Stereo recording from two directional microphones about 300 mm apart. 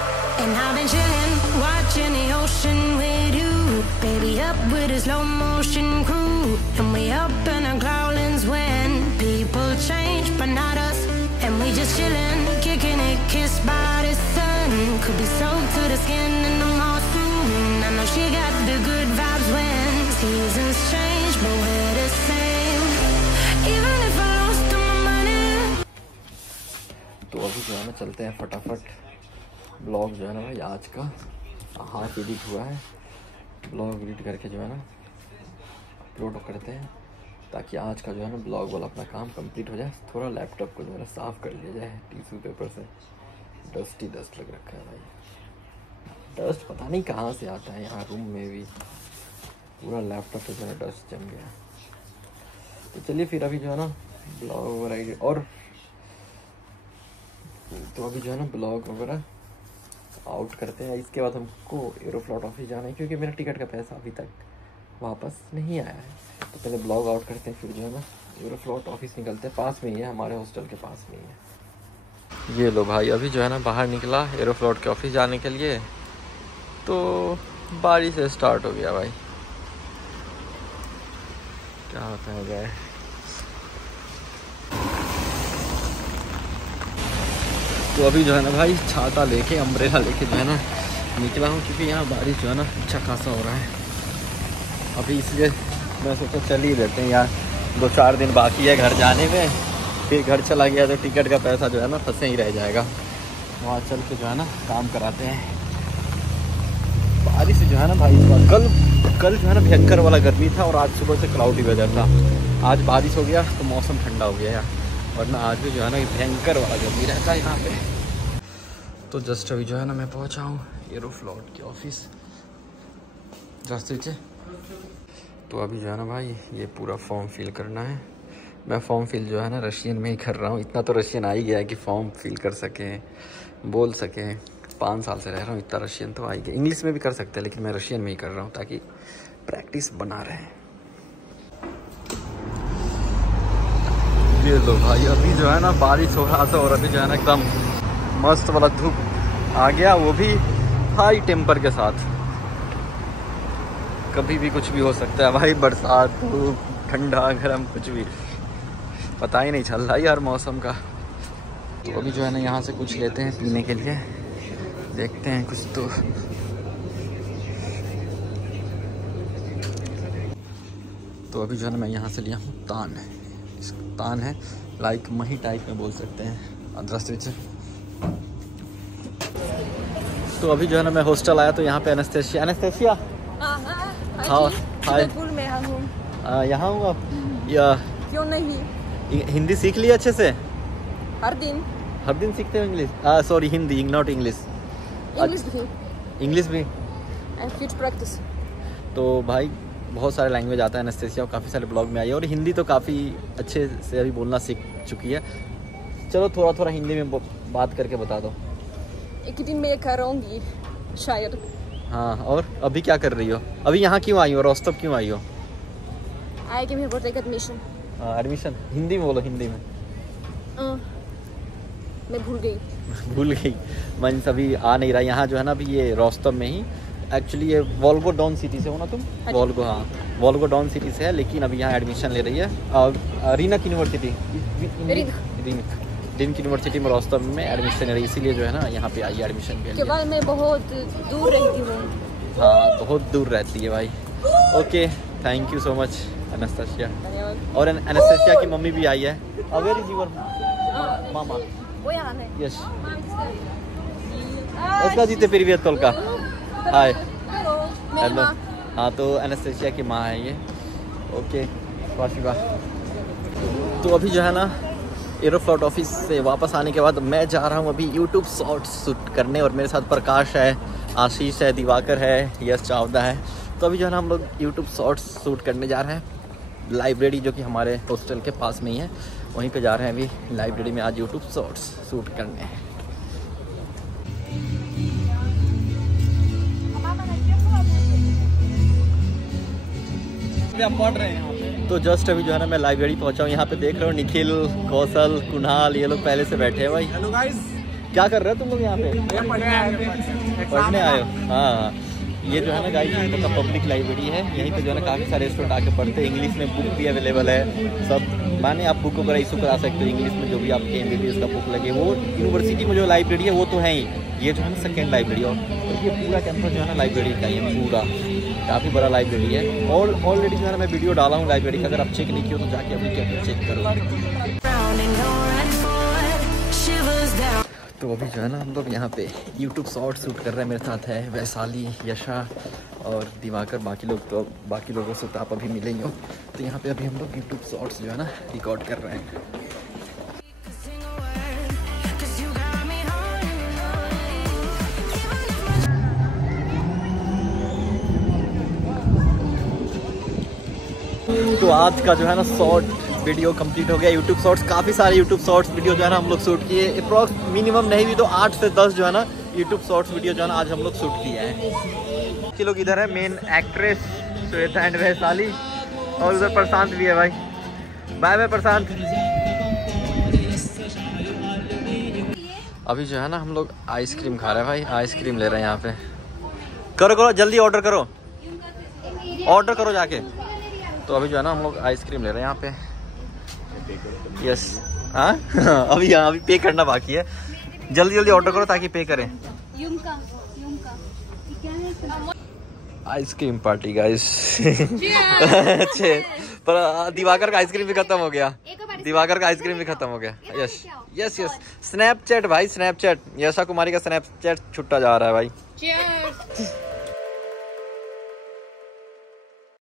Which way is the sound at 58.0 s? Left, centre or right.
Centre.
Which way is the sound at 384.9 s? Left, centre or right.
Centre.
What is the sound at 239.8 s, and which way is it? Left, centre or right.
Speech, centre.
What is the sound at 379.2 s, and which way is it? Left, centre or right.
Speech, centre.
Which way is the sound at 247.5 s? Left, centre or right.
Centre.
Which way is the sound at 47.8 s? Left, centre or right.
Right.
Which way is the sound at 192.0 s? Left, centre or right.
Centre.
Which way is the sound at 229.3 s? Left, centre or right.
Centre.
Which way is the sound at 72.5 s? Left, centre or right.
Centre.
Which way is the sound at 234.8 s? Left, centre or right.
Centre.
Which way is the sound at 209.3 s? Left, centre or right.
Centre.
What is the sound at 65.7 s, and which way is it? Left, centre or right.
Speech, centre.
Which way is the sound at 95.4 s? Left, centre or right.
Centre.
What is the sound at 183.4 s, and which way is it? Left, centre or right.
Music, centre.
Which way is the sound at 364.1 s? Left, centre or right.
Centre.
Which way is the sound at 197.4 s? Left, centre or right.
Centre.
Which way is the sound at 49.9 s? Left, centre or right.
Centre.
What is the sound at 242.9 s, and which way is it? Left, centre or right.
Speech, centre.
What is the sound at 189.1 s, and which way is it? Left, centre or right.
Speech, centre.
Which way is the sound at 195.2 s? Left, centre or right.
Centre.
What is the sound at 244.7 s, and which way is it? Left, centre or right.
Speech, centre.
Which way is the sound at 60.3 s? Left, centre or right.
Centre.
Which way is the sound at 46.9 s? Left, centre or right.
Centre.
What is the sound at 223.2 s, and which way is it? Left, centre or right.
A man's voice, centre.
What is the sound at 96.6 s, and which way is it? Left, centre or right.
Speech, centre.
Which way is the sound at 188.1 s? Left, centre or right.
Centre.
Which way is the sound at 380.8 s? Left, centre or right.
Centre.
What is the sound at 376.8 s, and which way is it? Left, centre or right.
Speech, centre.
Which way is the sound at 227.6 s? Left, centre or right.
Centre.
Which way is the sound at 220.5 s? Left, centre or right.
Centre.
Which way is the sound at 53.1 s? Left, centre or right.
Centre.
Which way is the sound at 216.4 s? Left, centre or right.
Centre.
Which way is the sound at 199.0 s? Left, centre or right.
Centre.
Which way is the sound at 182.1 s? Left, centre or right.
Centre.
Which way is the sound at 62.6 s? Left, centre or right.
Centre.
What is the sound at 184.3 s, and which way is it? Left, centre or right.
Speech, centre.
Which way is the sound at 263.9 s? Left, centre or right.
Centre.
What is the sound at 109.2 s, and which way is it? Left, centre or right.
Speech, centre.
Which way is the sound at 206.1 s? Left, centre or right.
Centre.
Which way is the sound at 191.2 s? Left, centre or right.
Centre.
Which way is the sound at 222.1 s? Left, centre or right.
Centre.